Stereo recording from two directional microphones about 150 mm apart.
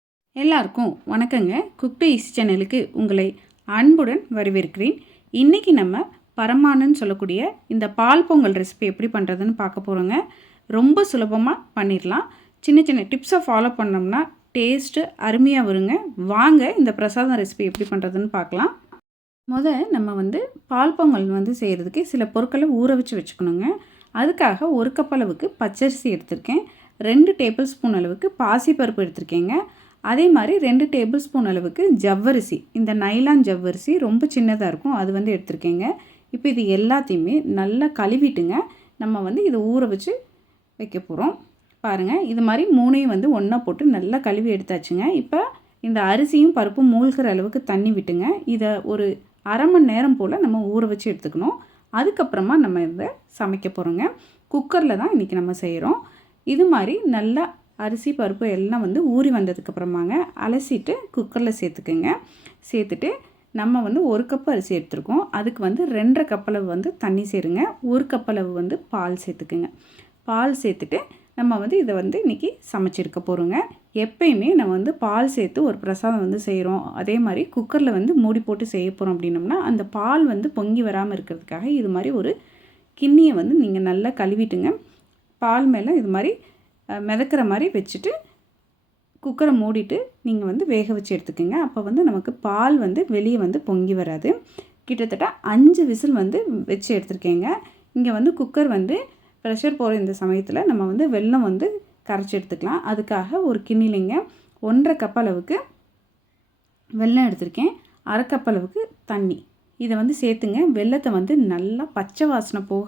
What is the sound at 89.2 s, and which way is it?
Speech, 10° right (ahead or behind).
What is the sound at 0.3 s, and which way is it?
A woman's voice, 10° right (ahead or behind).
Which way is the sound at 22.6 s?
15° right (ahead or behind).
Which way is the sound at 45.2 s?
10° right (ahead or behind).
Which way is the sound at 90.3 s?
10° right (ahead or behind).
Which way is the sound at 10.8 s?
5° right (ahead or behind).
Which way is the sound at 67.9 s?
10° right (ahead or behind).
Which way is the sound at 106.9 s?
15° right (ahead or behind).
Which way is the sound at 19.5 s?
15° right (ahead or behind).